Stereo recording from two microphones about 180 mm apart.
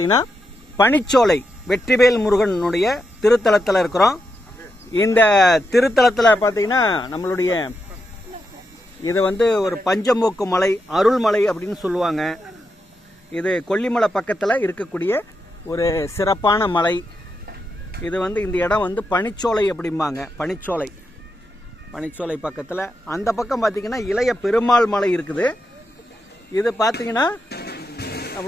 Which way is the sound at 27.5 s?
65° left (ahead or behind).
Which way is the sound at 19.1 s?
25° left (ahead or behind).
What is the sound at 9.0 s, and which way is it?
Speech, 15° left (ahead or behind).